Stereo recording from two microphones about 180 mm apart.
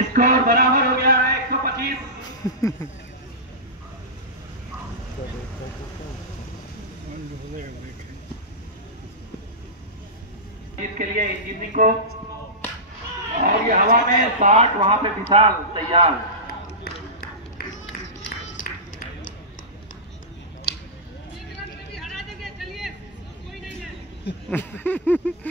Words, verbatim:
Score बराबर हो गया है एक सौ पच्चीस। इसके लिए इंजीनियरिंग को और ये हवा में साठ वहां पे विशाल तैयार।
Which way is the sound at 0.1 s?
55° right (ahead or behind).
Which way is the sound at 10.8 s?
50° right (ahead or behind).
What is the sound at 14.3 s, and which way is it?
A man's voice, 40° right (ahead or behind).